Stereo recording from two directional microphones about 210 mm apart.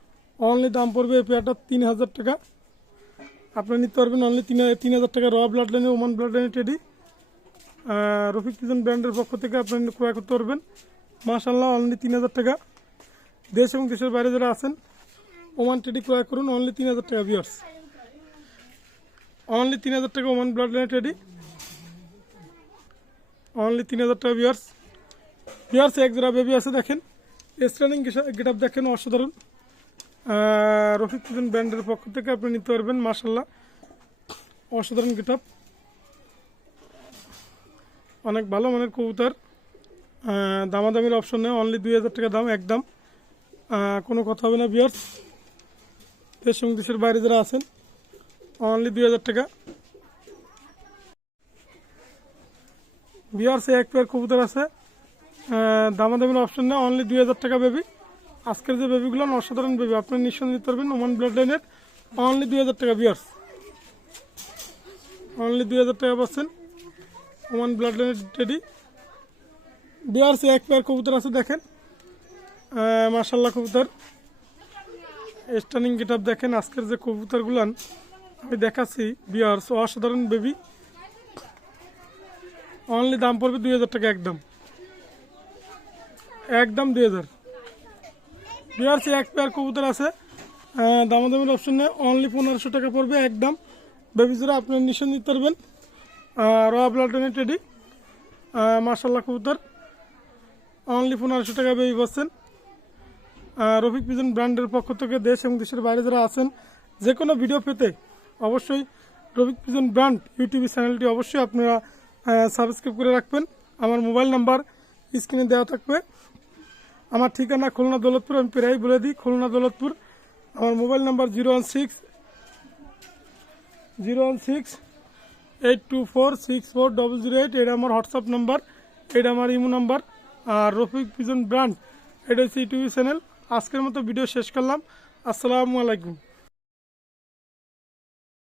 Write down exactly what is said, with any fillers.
Only দাম পড়বে এই পেয়ারটা তিন হাজার টাকা। আপনারা নিতে পারবেন অনলি তিন তিন হাজার টাকা। র ব্লাড লাইনে ওমান ব্লাড লাইনে টেডি রফিক পিজন ব্র্যান্ডের পক্ষ থেকে আপনারা ক্রয় করতে পারবেন। মাশাআল্লাহ অনলি তিন হাজার টাকা। দেশ এবং দেশের বাইরে যারা আছেন ওমান টেডি ক্রয় করুন অনলি তিন হাজার টাকা ভিউয়ার্স। অনলি তিন হাজার টাকা ওমান ব্লাড লাইনে টেডি, অনলি তিন হাজার টাকা ভিউয়ার্স। ভিউয়ার্স এক জোড়া বেবি আছে দেখেন, স্ট্যান্ডিং গেট আপ দেখেন অসাধারণ। রফিক পিজন ব্র্যান্ডের পক্ষ থেকে আপনি নিতে পারবেন। মাশাআল্লাহ অসাধারণ গেট আপ, অনেক ভালো মানের কবুতর। দামাদামির অপশন নেই, অনলি দুই হাজার টাকা দাম একদম, কোনো কথা হবে না ভিউয়ার্স। দেশ এবং দেশের বাইরে যারা আছেন অনলি দুই হাজার টাকা। ভিউয়ার্স এক পেয়ার কবুতর আছে, দামাদামির অপশন নেই, অনলি দুই হাজার টাকা বেবি। আজকের যে বেবিগুলো অসাধারণ বেবি, আপনারা নিঃসন্দেহে নিতে পারবেন ওমান ব্লাড লাইনের অনলি দুই হাজার টাকা ভিউয়ার্স। অনলি দুই হাজার টাকা পাচ্ছেন ওমান ব্লাড লাইনের টেডি। ভিউয়ার্স এক পেয়ার কবুতর আছে দেখেন, মাশাআল্লাহ কবুতর স্টানিং গেট আপ দেখেন। আজকের যে কবুতরগুলান আমি দেখাচ্ছি ভিউয়ার্স অসাধারণ বেবি, অনলি দাম পড়বে দুই হাজার টাকা একদম, একদম দুই হাজার। ভিউয়ার্স এক পেয়ার কবুতর আছে, দামাদামের অপশন নেই, অনলি পনেরোশো টাকা পড়বে একদম। বেবি জোড়া আপনার নিশান নিতে পারবেন। র ব্লাড লাইনের টেডি মাশাআল্লাহ কবুতর, অনলি পনেরোশো টাকা বেবি পাচ্ছেন। রফিক পিজন ব্র্যান্ডের পক্ষ থেকে দেশ এবং দেশের বাইরে যারা আছেন যে কোনো ভিডিও পেতে অবশ্যই রফিক পিজন ব্র্যান্ড ইউটিউব চ্যানেলটি অবশ্যই আপনারা সাবস্ক্রাইব করে রাখবেন। আমার মোবাইল নাম্বার স্ক্রিনে দেওয়া থাকবে। আমার ঠিকানা খুলনা দৌলতপুর, আমি প্রায় বলে দিই খুলনা দৌলতপুর। আমার mobile number zero one six zero one six eight two four six four double zero eight, এটা আমার হোয়াটসঅ্যাপ নাম্বার, এটা আমার ইমো নাম্বার। আর রফিক পিজন ব্র্যান্ড এটা হচ্ছে ইউটিউব চ্যানেল। আজকের মতো ভিডিও শেষ করলাম। আসসালামু আলাইকুম।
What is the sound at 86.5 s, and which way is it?
A man's voice, 5° left (ahead or behind).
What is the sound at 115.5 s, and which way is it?
Speech, 20° left (ahead or behind).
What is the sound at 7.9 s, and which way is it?
A man's voice, 5° right (ahead or behind).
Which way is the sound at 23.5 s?
Centre (ahead or behind).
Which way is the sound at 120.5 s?
15° left (ahead or behind).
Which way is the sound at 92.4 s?
45° left (ahead or behind).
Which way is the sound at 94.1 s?
15° right (ahead or behind).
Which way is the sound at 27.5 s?
55° left (ahead or behind).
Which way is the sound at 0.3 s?
20° left (ahead or behind).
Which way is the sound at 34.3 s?
35° left (ahead or behind).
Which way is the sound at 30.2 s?
10° right (ahead or behind).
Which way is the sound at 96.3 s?
10° right (ahead or behind).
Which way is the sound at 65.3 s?
Centre (ahead or behind).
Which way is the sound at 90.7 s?
20° left (ahead or behind).